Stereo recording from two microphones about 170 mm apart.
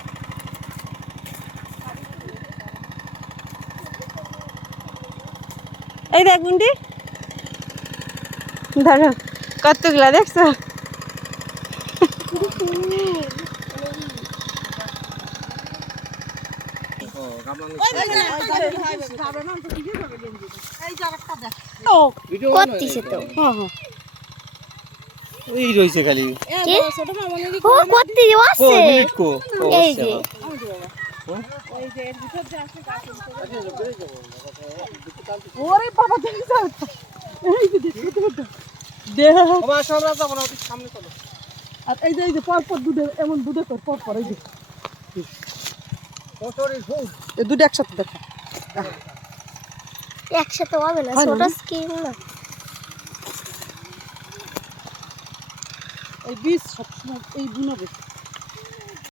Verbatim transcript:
এই দেখ বুন্দি ধরো কতগুলা দেখছো এমন দুধে কর পর পর এই যে এই দুটো একসাথে দেখো একসাথে হবে না ছোট স্কিন না এই বীজ সবসময় এই বুনো বেশ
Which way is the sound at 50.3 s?
15° left (ahead or behind).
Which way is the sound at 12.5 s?
15° left (ahead or behind).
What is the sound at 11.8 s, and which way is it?
Jackhammer, 5° right (ahead or behind).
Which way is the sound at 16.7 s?
55° right (ahead or behind).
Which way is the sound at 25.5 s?
45° right (ahead or behind).